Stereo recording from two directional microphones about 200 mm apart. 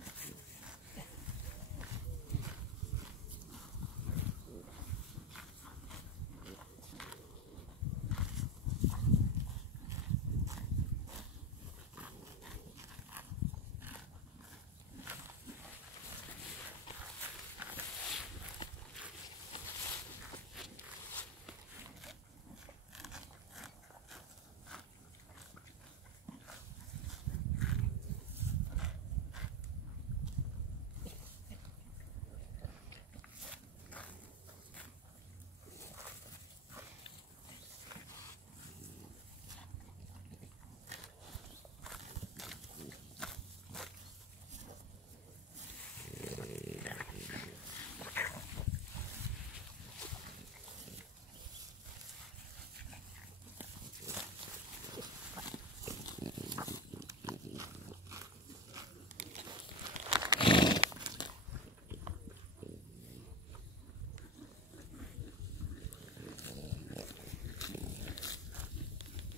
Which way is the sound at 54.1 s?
15° right (ahead or behind).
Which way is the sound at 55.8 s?
15° right (ahead or behind).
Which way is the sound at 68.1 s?
20° left (ahead or behind).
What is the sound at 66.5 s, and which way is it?
Dog, 15° right (ahead or behind).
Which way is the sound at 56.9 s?
15° right (ahead or behind).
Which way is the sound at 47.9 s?
10° left (ahead or behind).